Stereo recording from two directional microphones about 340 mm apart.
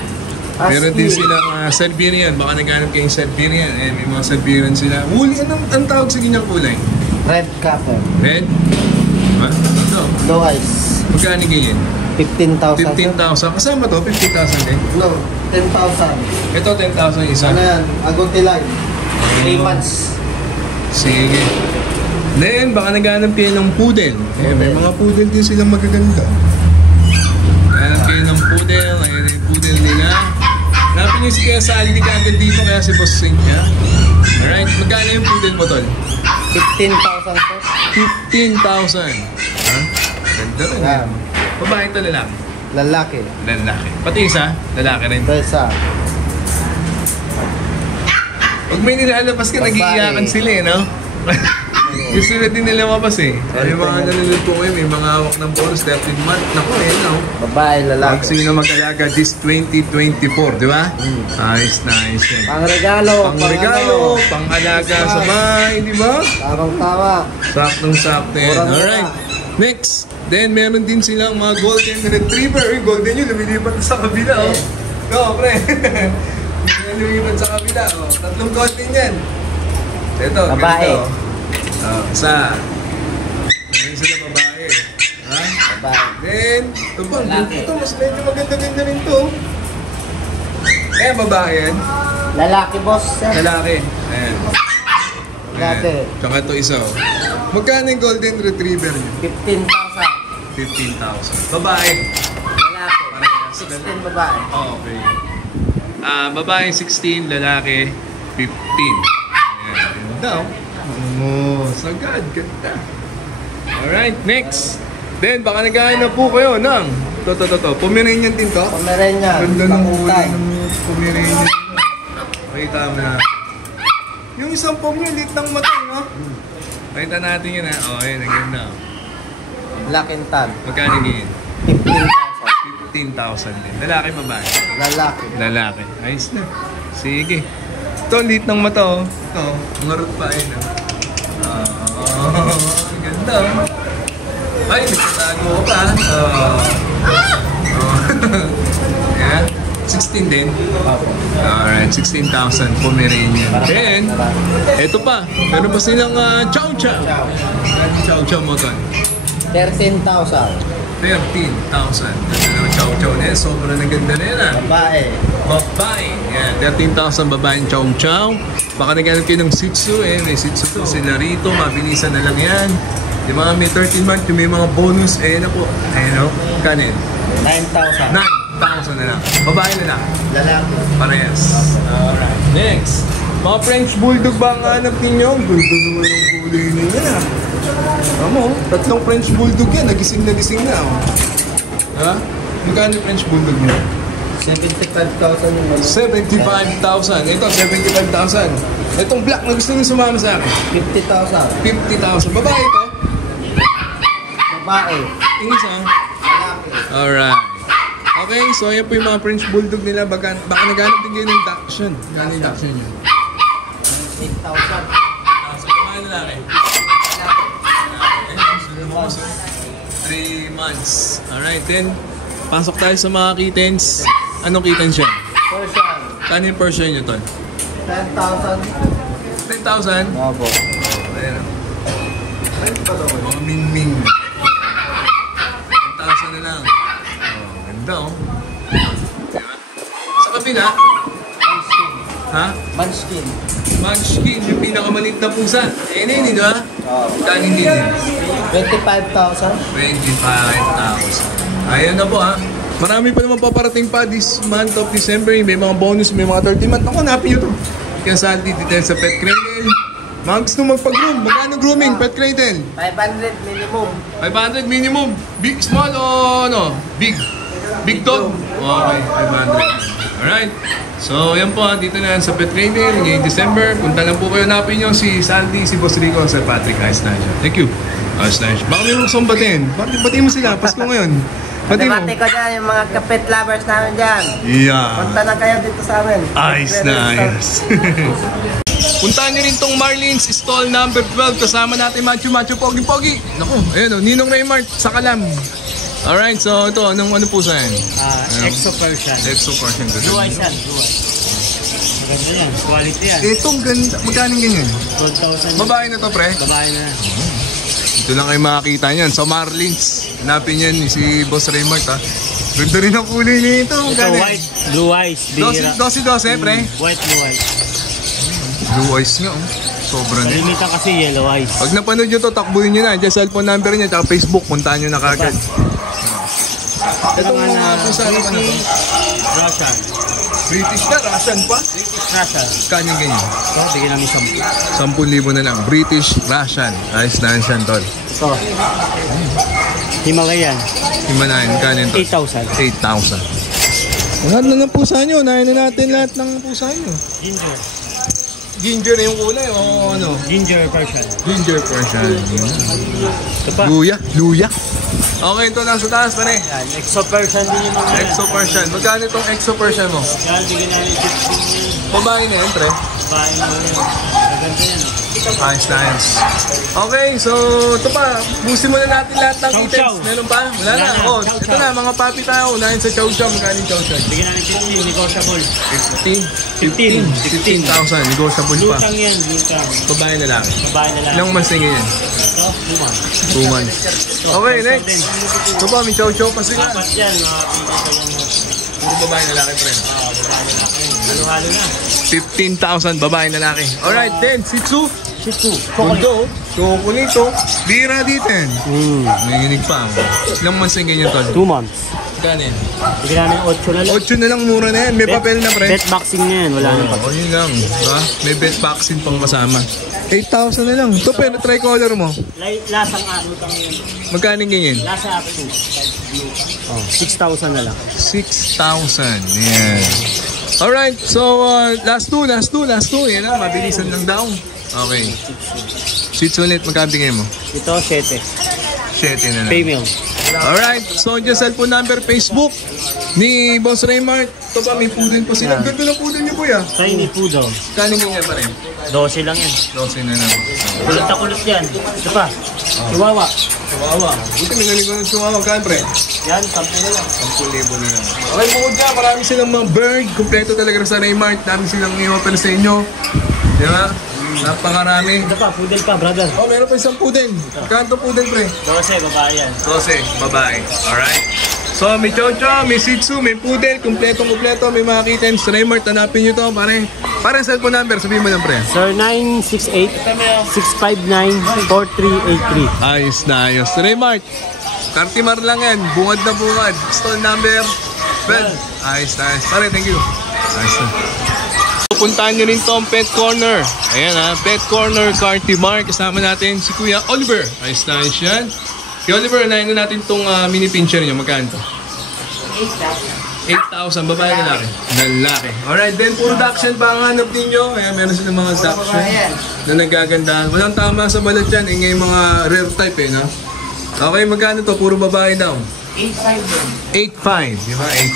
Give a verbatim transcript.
Meron din silang uh, Siberian. Baka naghanap kayong Siberian. Eh, may mga Siberian sila. Woolly, anong ang tawag sa ganyang kulay? Red copper. Red? Ha? No. Low ice. Magkano ganyan? fifteen thousand. fifteen thousand. Kasama to? fifteen thousand eh? No. ten thousand. Ito ten thousand isa. Ano yan? Agouti line. three months. Sige. Then, baka naghanap kayo ng poodle. Eh, may mga poodle din silang magaganda. Naghanap kayo ng poodle. Ayan yung poodle nila. Hanapin nyo si Kuya Sally kagad dito kaya si Boss Sink niya. Alright, magkano yung poodle mo, Tol? fifteen thousand po. fifteen thousand. Ha? Ganda rin. Yeah. Babae ito lalaki? Lalaki. Lalaki. Pati isa? Lalaki rin. Ito isa. Pag may nilalabas ka, nag-iiyakan sila eh, no? Gusto na din nila mabas eh. May mga nalulod po kayo, may mga hawak ng bonus, thirteen month. Naku eh, no? Babae, lalaki. Pag sino mag-alaga this twenty twenty-four, di ba? Mm. Nice, nice. Eh. Pang-regalo. Pang-regalo, pang-alaga sa bahay, di ba? Tamang-tama. Saktong-sakto yan. Alright. Next. Then, meron din silang mga golden retriever. Yung golden yun, lumilipat sa kabila, oh. No, pre. Lumilipat sa kabila, oh. Tatlong golden yan. Ito, babae. Ganito. Oh, isa. Meron sila babae. Ha? Babae. Then, ito ba? Ito, mas medyo maganda-ganda rin ito. Eh, babae yan. Lalaki, boss. Lalaki. Ayan. Lalaki. Tsaka ito isa, oh. Magkano yung golden retriever nyo? fifteen thousand. fifteen thousand. Babae. Lalaki. sixteen babae. Oh, okay. Ah, uh, babae sixteen, lalaki fifteen. Ayan. Ganda, oh. Oh, sagad. Ganda. Alright, next. Then, baka naghahanap po kayo ng to, to, to, to. Pomeranian din to? Pomeranian. Ganda ng kulay ng Pomeranian. Pakita mo na. Yung isang pom nyo, lit ng mata, no? Pakita natin yun, ha? O, oh, ayun, ang ganda. Black and tan. Magkano yun? fifteen thousand. fifteen thousand din. Lalaki pa ba? Lalaki. Lalaki. Ayos na. Sige. Ito, lit ng mata, oh. Ito, marot pa, ayun, ha? Oh, ang ganda. Ay, nagtatago ka. Oh. Oh. Yeah. sixteen din. Alright, sixteen thousand Pomeranian. Then, eto pa. Meron pa silang uh, chow chow. Chow chow mo doon. thirteen thousand. thirteen thousand. Ano chow chow na yan? Sobrang naganda na yan, ah. Babae. Babae. Yan, thirteen thousand babaeng chow chow. Baka naghanap kayo ng Shih Tzu, eh. May Shih Tzu to. Sila rito, mabilisan na lang yan. Yung mga may thirteen month, yung may mga bonus, eh na po. Ayun, o. Kanin? nine thousand. nine thousand na lang. Babae na lang. Lalaki. Parehas. Alright. Next. Mga French Bulldog ba ang hanap ninyo? Gusto naman ang kulay na yan. Amo, tatlong French Bulldog yan. Nagising na gising na. Oh. Ha? Magkano yung French Bulldog nyo? seventy-five thousand. seventy-five thousand. Ito, seventy-five thousand. Itong black na gusto nyo sumama sa akin? fifty thousand. fifty thousand. Babae ito? Babae. Yung isa? Alright. Okay, so ayan po yung mga French Bulldog nila. Baka, baka naghanap din kayo ng Dachshund. Gano'n yung Dachshund nyo? eight thousand. So, kumain na lang eh. three months. Alright, then, pasok tayo sa mga kittens. Anong kittens yan? Persian. Kano yung Persian nyo, Tol? ten thousand. ten thousand? Opo. Ayan o. Ayan pa ito. Mga ming-ming. ten thousand na lang. Oh, ganda o. Diba? Sa kabila? Munchkin. Ha? Munchkin. Munchkin. Yung pinakamalit na pusa. Eh, hindi, di ba? Oo. Kano hindi din? twenty-five thousand. twenty-five thousand. Ayan na po, ha? Marami pa naman paparating pa this month of December. May mga bonus, may mga thirty month. Ako, hanapin nyo ito. Kaya saan dito sa Pet Cradle. Mga gusto magpag-groom. Magkano grooming, Pet Cradle? five hundred minimum. five hundred minimum. Big, small o ano? Big? Big dog? Okay, five hundred. Alright. So, yan po, dito na sa Pet Training ngayong December. Punta lang po kayo, napin nyo si Sandy, si Boss Rico, si Patrick, ayos na siya. Thank you. Ayos na siya. Baka may gusto batin. Batiin mo sila, Pasko ngayon. Batiin mo. Bati ko dyan, yung mga kapet lovers namin dyan. Yeah. Punta na kayo dito sa amin. Ayos na, ayos. Puntahan nyo rin tong Marlins stall number twelve. Kasama natin Machu Machu Pogi Pogi. Naku, ayun o, Ninong Raymart sa Kalam. Alright, so ito, anong ano po sa yan? Uh, Exo Persian. Exo Persian. Blue eyes yan, blue eyes. Maganda yan, quality yan. Itong ganda, magkaning ganyan? twelve thousand. Babae na to, pre? Babae na. Ito lang kayo makakita niyan. So Marlins, hanapin yan si Boss Raymart ha. Ganda rin ang kulay nito. Ito, white, blue eyes. Dose-dose, pre? White, blue eyes. Blue eyes nga, oh. Sobra na. Kalimitan kasi yellow eyes. Pag napanood nyo to, takbuhin nyo na. Diyan cellphone number niya, tsaka Facebook, puntahan nyo na kagad. Ito mga na pusa naman ito. Russian. British na, Russian pa? British Russian. Kanyang ganyan? Ito, bigyan namin sampu. Sampung libo na lang. British Russian. Ayos na yan, tol. Ito. Himalayan. Himalayan. Kanyang to? eight thousand. eight thousand. Lahat na ng pusa nyo. Nahin na natin lahat ng pusa nyo. Ginger. Ginger na yung kulay o ano? Ginger Persian. Ginger Persian. Ito pa. Luya. Luya. Okay, ito lang sa taas pa rin. Yan, Exo Persian din yung mga. Exo Persian. Magkano itong Exo Persian mo? Yan, bigyan namin fifteen. Pabahay na yan, pre? Pabahay na yan. Maganda yan. Nice, nice. Okay, so ito pa. Busin muna natin lahat ng items. Meron pa? Wala na. Oh, ito na, mga papi tayo. Unahin sa chow chow. Magkano yung chow chow? Bigyan namin fifteen, negotiable. fifteen? fifteen. fifteen thousand, negotiable pa. Lutang yan, lutang. Babae na lang. Babae na lang. Ilang months na yan? Ito, two months. two months. Okay, next. Ito pa, may chow chow pa sila. Dapat yan, mga puro babae na laki, friend. Oo, babae na laki. Halo-halo na. fifteen thousand, babae na laki. Alright, then, Shih Tzu. Shih Tzu. Chocolate. Chocolate. Bira dito yan. Hmm. Nanginig pa. Ilang months na ganyan, tol? two months. Kanin? Bigyan namin eight na lang. eight na lang, mura na yan. May bet, papel na, pre. Bet boxing na yan. Wala oh, nang papel. O, yun lang. Diba? May bet boxing pang kasama. eight thousand na lang. Ito, pero tricolor mo. Lasang arutang yun. Magkaning ganyan? Lasa up to. Oh, six thousand na lang. six thousand. Yan. Alright. So, uh, last two, last two, last two. Yan na. Mabilisan lang daw. Okay. Shih Tzu ulit. Magkabigay mo? Ito, seven. seven na lang. Female. Alright, so dyan cellphone number, Facebook ni Boss Raymart. Ito pa, may poodle po sila. Ganda na poodle niyo po ya. Tiny poodle. Kanin niya pa rin? twelve lang yan. twelve na lang. Kulot na kulot yan. Ito pa, Chihuahua. Chihuahua. Buti may galing ko ng Chihuahua. Kaya pre? Yan, sampu na lang. Sampu libo na lang. Okay, bukod niya, marami silang mga bird. Kompleto talaga sa Raymart. Dami silang i-offer sa inyo. Diba? Napakarami. Ito pa, poodle pa, brother. Oh, meron pa isang poodle. Kanto poodle, pre? twelve, babae yan. twelve, babae. Alright. So, may chow-chow, may Shih Tzu, may poodle, kumpletong-kumpleto, may mga kittens. Raymart, hanapin nyo to, pare. Pare, cellphone number, sabihin mo lang, pre. Sir, nine six eight, six five nine, four three eight three. Ayos na, ayos. Raymart, Cartimar lang yan. Bungad na bungad. Stall number twelve. Ayos na, ayos. Pare, thank you. Ayos na. Puntahan nyo rin itong Pet Corner. Ayan ha, Pet Corner, Cartimar. Kasama natin si Kuya Oliver. Ayos na ayos yan. Kuya Oliver, nahin na natin itong uh, mini pincher nyo. Magkano ito? eight thousand. Babae na laki. Nalaki. Alright, then puro Dachshund pa ang hanap ninyo. Ayan, meron sila mga Dachshund na nagaganda. Walang tama sa balat yan. Eh, ngayon mga rare type eh, no? Okay, magkano ito? Puro babae daw. eight five. eight five. Diba? eight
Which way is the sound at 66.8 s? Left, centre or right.
Centre.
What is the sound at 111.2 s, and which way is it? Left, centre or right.
Speech, centre.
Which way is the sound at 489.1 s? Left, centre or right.
Centre.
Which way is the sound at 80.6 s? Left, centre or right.
Centre.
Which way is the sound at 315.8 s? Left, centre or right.
Centre.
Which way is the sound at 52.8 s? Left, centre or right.
Centre.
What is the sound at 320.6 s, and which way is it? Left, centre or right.
Speech, centre.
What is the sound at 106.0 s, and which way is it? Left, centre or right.
Speech, centre.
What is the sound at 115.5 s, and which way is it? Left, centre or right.
A man's voice, centre.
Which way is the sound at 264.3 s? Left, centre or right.
Centre.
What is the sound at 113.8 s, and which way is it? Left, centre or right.
Speech, centre.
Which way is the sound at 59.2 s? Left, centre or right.
Centre.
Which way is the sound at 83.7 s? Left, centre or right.
Centre.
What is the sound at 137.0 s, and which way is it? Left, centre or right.
Speech, centre.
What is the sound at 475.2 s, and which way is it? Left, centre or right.
A man's voice, centre.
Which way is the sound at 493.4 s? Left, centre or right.
Centre.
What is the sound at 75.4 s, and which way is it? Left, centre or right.
Speech, centre.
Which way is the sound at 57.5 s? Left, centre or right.
Centre.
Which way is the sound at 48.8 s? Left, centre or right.
Centre.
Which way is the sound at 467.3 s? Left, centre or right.
Centre.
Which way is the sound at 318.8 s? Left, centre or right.
Centre.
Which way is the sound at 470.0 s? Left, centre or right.
Left.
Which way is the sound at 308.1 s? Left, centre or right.
Centre.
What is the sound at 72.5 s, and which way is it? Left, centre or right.
Speech, centre.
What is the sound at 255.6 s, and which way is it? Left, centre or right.
A man's voice, centre.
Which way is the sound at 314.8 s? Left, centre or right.
Left.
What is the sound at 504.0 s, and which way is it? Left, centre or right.
Speech, centre.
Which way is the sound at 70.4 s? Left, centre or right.
Centre.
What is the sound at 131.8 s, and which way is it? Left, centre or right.
Dog, centre.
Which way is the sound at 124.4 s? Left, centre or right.
Centre.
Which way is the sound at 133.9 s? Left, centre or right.
Centre.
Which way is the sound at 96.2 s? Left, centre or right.
Centre.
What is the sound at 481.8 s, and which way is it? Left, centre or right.
Speech, centre.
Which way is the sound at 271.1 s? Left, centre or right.
Centre.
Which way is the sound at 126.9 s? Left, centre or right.
Centre.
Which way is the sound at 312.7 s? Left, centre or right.
Centre.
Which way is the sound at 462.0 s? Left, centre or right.
Centre.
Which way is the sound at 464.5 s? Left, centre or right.
Centre.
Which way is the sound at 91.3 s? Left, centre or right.
Centre.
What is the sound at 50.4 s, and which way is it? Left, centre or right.
Speech, centre.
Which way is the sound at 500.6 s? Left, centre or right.
Centre.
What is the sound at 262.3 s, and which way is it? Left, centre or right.
Speech, centre.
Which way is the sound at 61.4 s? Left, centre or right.
Centre.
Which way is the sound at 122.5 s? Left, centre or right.
Centre.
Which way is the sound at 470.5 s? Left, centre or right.
Centre.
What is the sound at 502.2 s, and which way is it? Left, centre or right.
A man's voice, left.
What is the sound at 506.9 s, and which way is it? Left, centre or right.
Speech, centre.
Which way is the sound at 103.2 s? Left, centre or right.
Centre.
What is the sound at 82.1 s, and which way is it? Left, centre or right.
Speech, centre.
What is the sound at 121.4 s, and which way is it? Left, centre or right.
Dog, centre.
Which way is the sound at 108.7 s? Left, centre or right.
Centre.